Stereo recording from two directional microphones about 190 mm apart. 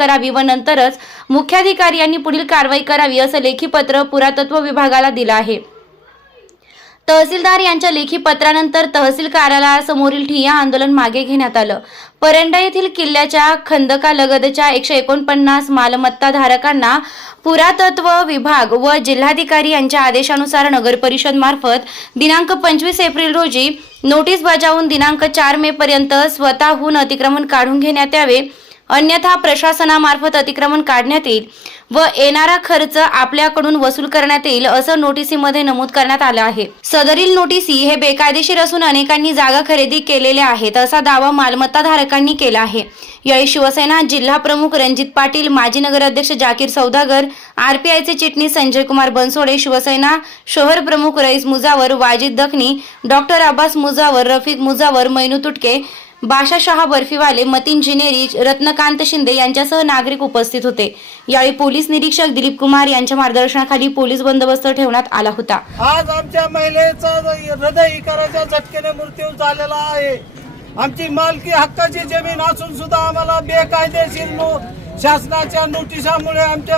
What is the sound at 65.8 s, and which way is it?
A man's voice, 15° right (ahead or behind).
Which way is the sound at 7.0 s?
Centre (ahead or behind).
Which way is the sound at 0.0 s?
Centre (ahead or behind).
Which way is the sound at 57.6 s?
10° left (ahead or behind).